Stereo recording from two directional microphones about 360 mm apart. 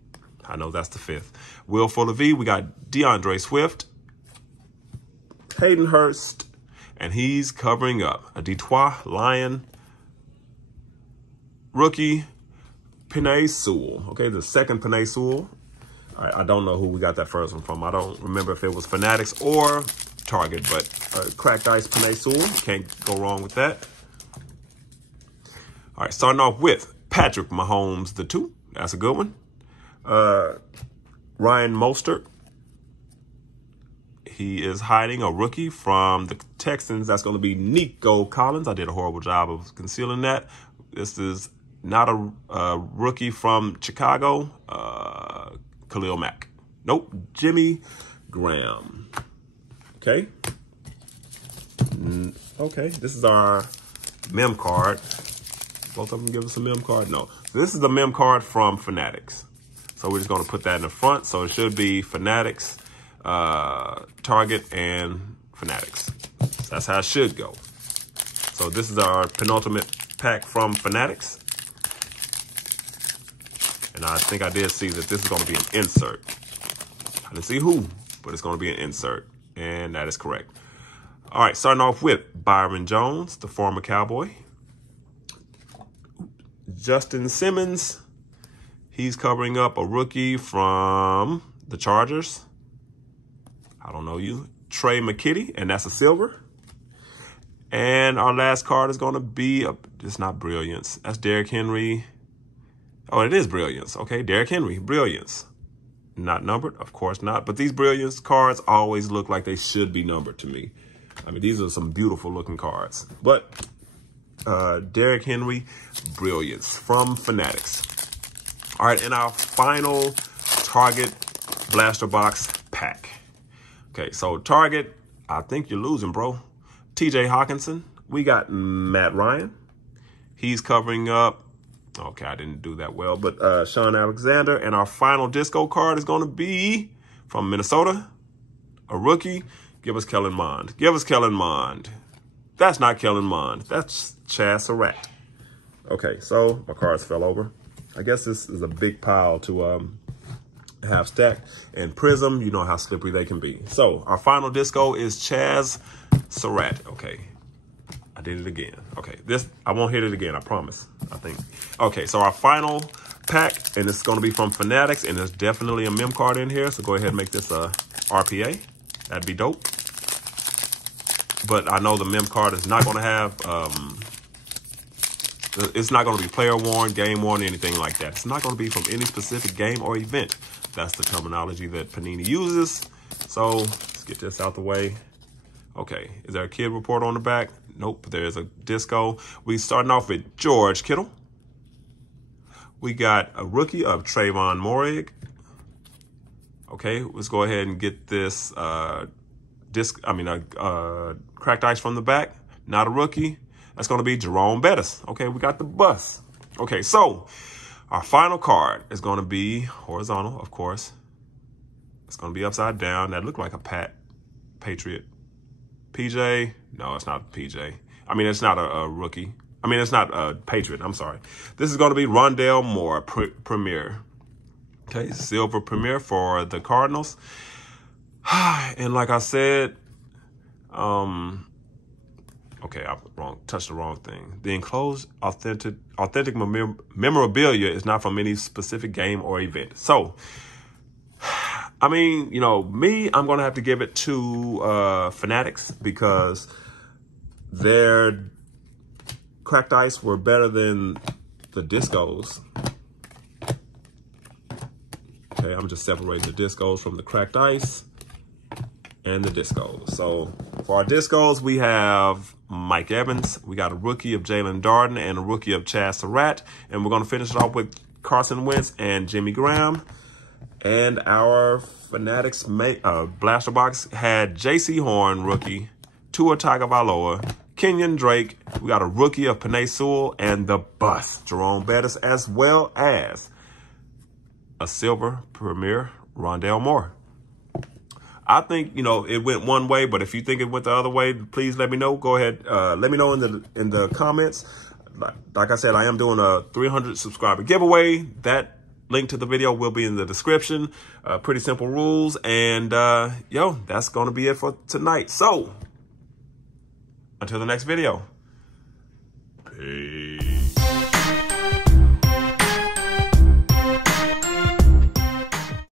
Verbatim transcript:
I know that's the fifth. Will Fuller V, we got DeAndre Swift, Hayden Hurst, and he's covering up. A Detroit Lion rookie, Penei Sewell. Okay, the second Penei Sewell. All right, I don't know who we got that first one from. I don't remember if it was Fanatics or Target, but uh, cracked ice Penei Sewell. Can't go wrong with that. All right, starting off with Patrick Mahomes, the two. That's a good one. Uh, Ryan Mostert. He is hiding a rookie from the Texans. That's going to be Nico Collins. I did a horrible job of concealing that. This is not a, a rookie from Chicago. Uh, Khalil Mack. Nope. Jimmy Graham. Okay. Mm, okay. This is our mem card. Both of them give us a mem card? No. So this is the mem card from Fanatics. So we're just going to put that in the front. So it should be Fanatics, uh, Target, and Fanatics. So that's how it should go. So this is our penultimate pack from Fanatics. And I think I did see that this is going to be an insert. I didn't see who, but it's going to be an insert. And that is correct. All right, starting off with Byron Jones, the former Cowboy. Justin Simmons. He's covering up a rookie from the Chargers. I don't know you. Trey McKitty, and that's a silver. And our last card is going to be, a, it's not Brilliance. That's Derrick Henry. Oh, it is Brilliance. Okay, Derrick Henry, Brilliance. Not numbered? Of course not. But these Brilliance cards always look like they should be numbered to me. I mean, these are some beautiful looking cards. But uh, Derrick Henry, Brilliance from Fanatics. All right, and our final Target Blaster Box pack. Okay, so Target, I think you're losing, bro. T J Hawkinson. We got Matt Ryan. He's covering up. Okay, I didn't do that well, but uh, Sean Alexander. And our final disco card is going to be from Minnesota, a rookie. Give us Kellen Mond. Give us Kellen Mond. That's not Kellen Mond. That's Chaz Surratt. Okay, so my cards fell over. I guess this is a big pile to um, have stacked. And Prism, you know how slippery they can be. So our final disco is Chaz Surratt. Okay. I did it again. Okay, this, I won't hit it again, I promise, I think. Okay, so our final pack, and it's going to be from Fanatics, and there's definitely a mem card in here, so go ahead and make this a R P A. That'd be dope. But I know the mem card is not going to have um, It's not going to be player worn, game worn, anything like that. It's not going to be from any specific game or event. That's the terminology that Panini uses. So let's get this out the way. Okay, is there a kid report on the back? Nope, there's a disco. We starting off with George Kittle. We got a rookie of Trayvon Moehrig. Okay, let's go ahead and get this uh, disc. I mean, a uh, uh, cracked ice from the back. Not a rookie. That's going to be Jerome Bettis. Okay, we got the bus. Okay, so our final card is going to be horizontal, of course. It's going to be upside down. That looked like a Pat Patriot. P J. No, it's not P J. I mean, it's not a, a rookie. I mean, it's not a Patriot. I'm sorry. This is going to be Rondale Moore, pre Premier. Okay, silver Premier for the Cardinals. And like I said, um... Okay, I wrong, touched the wrong thing. The enclosed authentic authentic mem memorabilia is not from any specific game or event. So, I mean, you know, me, I'm going to have to give it to uh, Fanatics because their cracked ice were better than the discos. Okay, I'm just separating the discos from the cracked ice and the discos. So for our discos, we have Mike Evans. We got a rookie of Jalen Darden and a rookie of Chaz Surratt. And we're going to finish it off with Carson Wentz and Jimmy Graham. And our Fanatics uh, blaster box had J C Horn, rookie, Tua Tagovailoa, Kenyon Drake. We got a rookie of Penei Sewell and the bus, Jerome Bettis, as well as a silver Premier, Rondale Moore. I think, you know, it went one way, but if you think it went the other way, please let me know. Go ahead. Uh, let me know in the in the comments. Like, like I said, I am doing a three hundred subscriber giveaway. That link to the video will be in the description. Uh, pretty simple rules. And, uh, yo, that's going to be it for tonight. So, until the next video. Peace.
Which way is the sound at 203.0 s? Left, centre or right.
Centre.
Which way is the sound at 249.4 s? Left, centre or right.
Centre.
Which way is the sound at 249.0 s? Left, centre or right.
Centre.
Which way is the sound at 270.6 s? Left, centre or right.
Centre.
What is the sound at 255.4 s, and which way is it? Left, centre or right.
Speech, centre.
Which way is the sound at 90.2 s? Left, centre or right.
Centre.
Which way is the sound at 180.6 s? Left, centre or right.
Centre.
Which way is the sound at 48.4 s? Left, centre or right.
Centre.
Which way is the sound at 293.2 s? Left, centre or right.
Centre.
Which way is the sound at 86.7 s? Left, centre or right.
Centre.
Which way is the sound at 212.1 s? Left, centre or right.
Centre.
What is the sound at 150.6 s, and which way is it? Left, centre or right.
Speech, centre.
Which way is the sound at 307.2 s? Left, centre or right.
Centre.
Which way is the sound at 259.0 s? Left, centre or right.
Centre.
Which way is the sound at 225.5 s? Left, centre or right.
Centre.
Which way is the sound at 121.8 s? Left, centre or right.
Centre.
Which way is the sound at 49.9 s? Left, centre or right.
Centre.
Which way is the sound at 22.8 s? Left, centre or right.
Centre.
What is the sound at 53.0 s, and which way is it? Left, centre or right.
Speech, centre.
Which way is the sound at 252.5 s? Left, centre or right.
Centre.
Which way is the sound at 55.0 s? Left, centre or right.
Centre.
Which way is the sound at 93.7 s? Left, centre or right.
Centre.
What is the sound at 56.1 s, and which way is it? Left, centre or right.
Speech, centre.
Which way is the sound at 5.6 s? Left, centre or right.
Centre.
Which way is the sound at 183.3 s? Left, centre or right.
Centre.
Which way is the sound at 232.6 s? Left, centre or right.
Centre.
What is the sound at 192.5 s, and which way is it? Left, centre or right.
Speech, centre.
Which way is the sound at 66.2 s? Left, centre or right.
Centre.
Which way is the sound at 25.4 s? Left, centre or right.
Centre.